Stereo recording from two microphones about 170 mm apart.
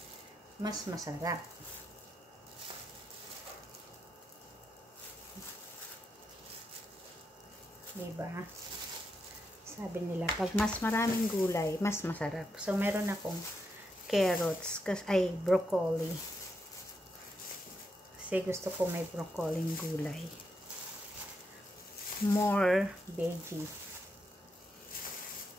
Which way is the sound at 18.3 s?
10° right (ahead or behind).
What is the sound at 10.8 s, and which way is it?
Speech, 15° left (ahead or behind).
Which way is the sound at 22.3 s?
15° left (ahead or behind).